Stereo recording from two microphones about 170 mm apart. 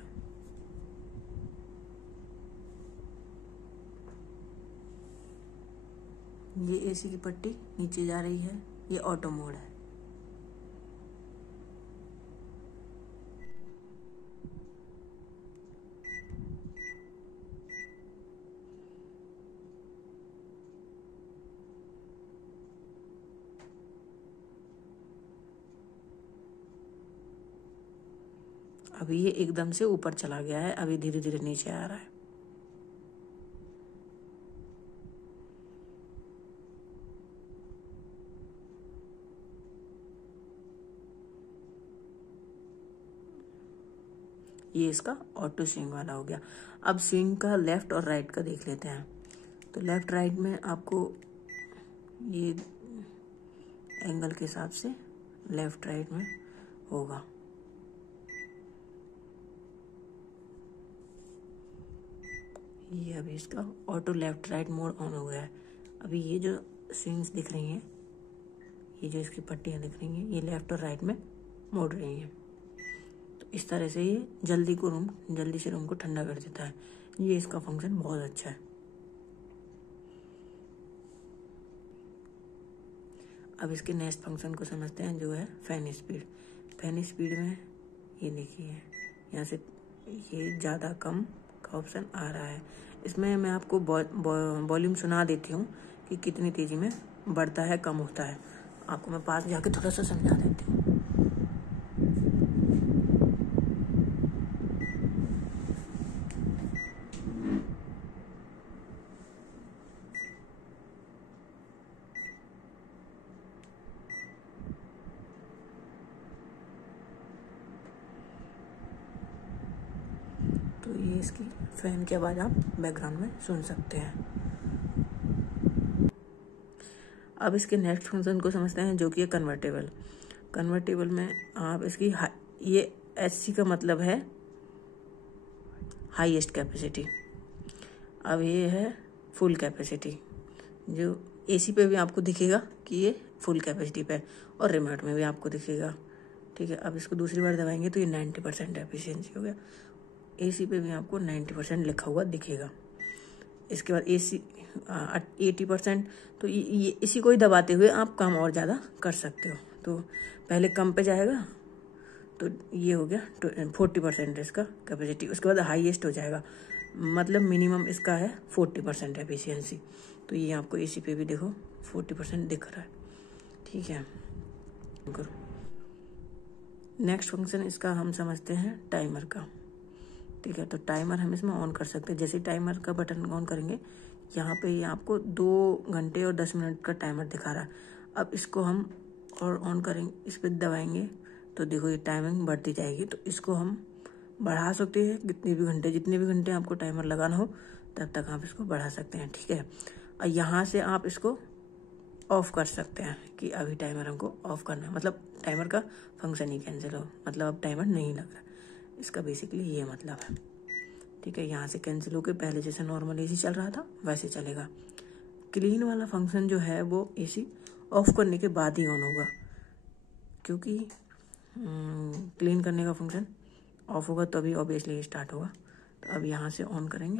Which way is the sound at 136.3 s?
5° left (ahead or behind).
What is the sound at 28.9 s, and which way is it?
Speech, 10° left (ahead or behind).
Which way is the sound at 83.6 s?
5° left (ahead or behind).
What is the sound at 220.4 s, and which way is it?
Speech, 10° left (ahead or behind).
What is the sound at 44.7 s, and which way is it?
Speech, 5° left (ahead or behind).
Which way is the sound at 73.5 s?
10° left (ahead or behind).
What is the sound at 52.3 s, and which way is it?
A woman's voice, 10° left (ahead or behind).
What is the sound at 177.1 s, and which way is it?
Speech, 10° left (ahead or behind).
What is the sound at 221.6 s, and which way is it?
A woman's voice, centre (ahead or behind).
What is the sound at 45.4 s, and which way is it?
A woman's voice, 10° left (ahead or behind).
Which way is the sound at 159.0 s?
5° left (ahead or behind).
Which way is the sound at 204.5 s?
5° left (ahead or behind).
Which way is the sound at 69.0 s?
10° left (ahead or behind).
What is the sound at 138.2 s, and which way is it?
Speech, 5° left (ahead or behind).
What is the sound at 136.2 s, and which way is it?
Speech, centre (ahead or behind).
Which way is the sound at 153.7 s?
5° left (ahead or behind).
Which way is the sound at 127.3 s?
10° left (ahead or behind).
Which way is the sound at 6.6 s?
20° left (ahead or behind).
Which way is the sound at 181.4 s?
Centre (ahead or behind).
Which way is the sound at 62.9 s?
Centre (ahead or behind).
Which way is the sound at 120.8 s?
20° left (ahead or behind).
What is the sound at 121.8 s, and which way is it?
A woman's voice, 20° left (ahead or behind).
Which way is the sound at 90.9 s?
10° left (ahead or behind).